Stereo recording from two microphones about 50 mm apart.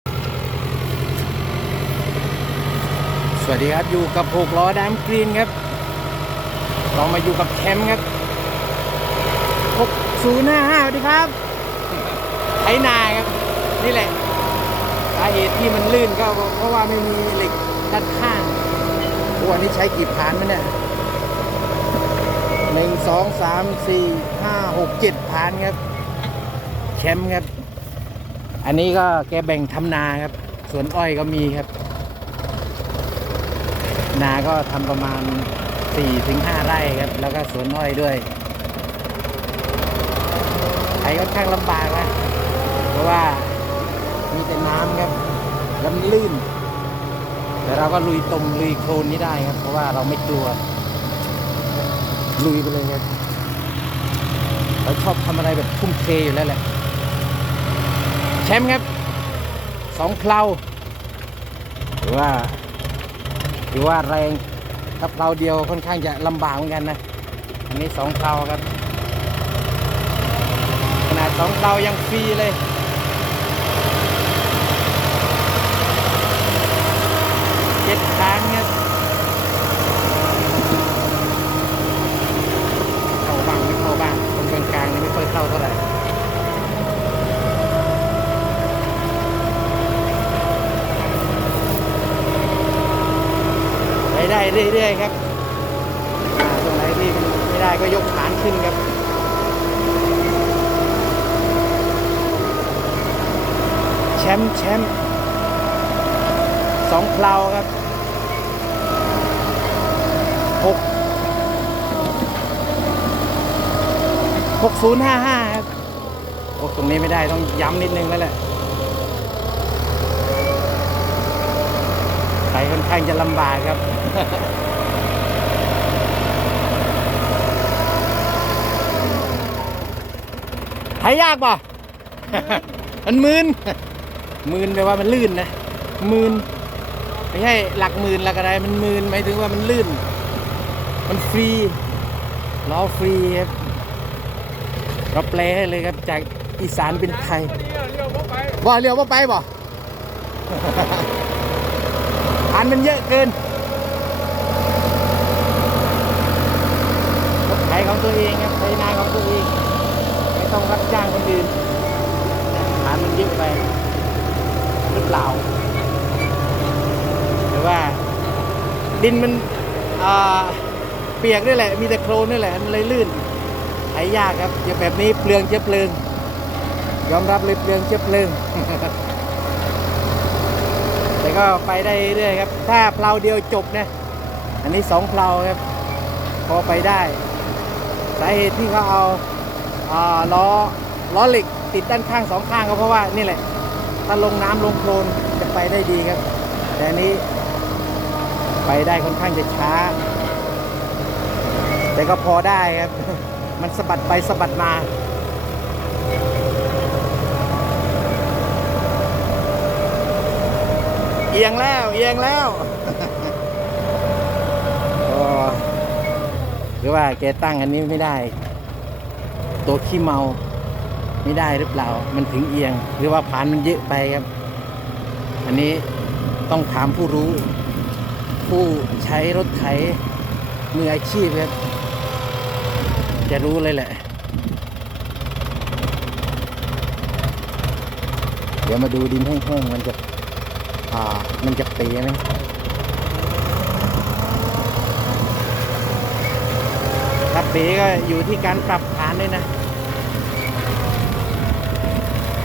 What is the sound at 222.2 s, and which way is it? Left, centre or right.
Speech, right.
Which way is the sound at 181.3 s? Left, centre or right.
Right.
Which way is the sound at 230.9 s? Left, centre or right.
Right.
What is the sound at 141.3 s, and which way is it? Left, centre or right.
Speech, right.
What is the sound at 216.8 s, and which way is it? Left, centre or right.
Speech, right.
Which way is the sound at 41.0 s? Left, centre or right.
Right.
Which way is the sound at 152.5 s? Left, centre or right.
Right.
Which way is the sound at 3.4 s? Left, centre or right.
Centre.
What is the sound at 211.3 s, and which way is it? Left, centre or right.
Speech, right.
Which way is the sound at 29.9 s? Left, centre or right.
Right.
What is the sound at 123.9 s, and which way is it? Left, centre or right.
Vehicle, left.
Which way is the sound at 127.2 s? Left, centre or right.
Left.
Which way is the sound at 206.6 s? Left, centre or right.
Left.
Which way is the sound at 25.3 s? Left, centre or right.
Right.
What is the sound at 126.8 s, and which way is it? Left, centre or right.
Vehicle, left.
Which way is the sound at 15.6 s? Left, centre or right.
Centre.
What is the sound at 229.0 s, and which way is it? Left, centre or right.
Speech, right.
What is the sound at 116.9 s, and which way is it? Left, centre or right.
Speech, right.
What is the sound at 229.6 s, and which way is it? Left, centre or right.
Vehicle, right.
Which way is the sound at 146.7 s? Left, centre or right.
Right.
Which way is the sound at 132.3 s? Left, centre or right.
Centre.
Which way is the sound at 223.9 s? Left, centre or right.
Right.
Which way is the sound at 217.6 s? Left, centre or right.
Right.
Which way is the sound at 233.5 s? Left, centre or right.
Right.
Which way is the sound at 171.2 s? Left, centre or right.
Right.